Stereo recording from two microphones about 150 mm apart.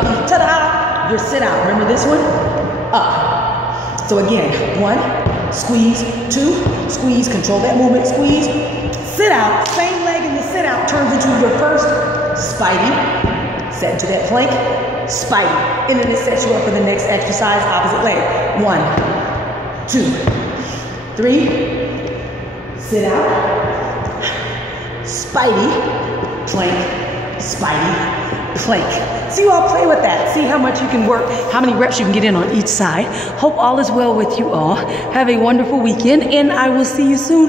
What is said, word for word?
Ta-da! Your sit out. Remember this one? Up. So again, one, squeeze, two, squeeze, control that movement, squeeze, sit out. Same leg in the sit out turns into your first Spidey. Set into that plank, Spidey. And then it sets you up for the next exercise, opposite leg. One, two, three, sit out, Spidey, plank, Spidey, plank. So you all play with that. See how much you can work, how many reps you can get in on each side. Hope all is well with you all. Have a wonderful weekend, and I will see you soon.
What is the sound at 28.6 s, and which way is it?
A woman's voice, 15° right (ahead or behind).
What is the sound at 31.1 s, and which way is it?
A woman's voice, 5° right (ahead or behind).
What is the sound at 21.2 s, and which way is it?
A woman's voice, 20° right (ahead or behind).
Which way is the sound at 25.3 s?
25° right (ahead or behind).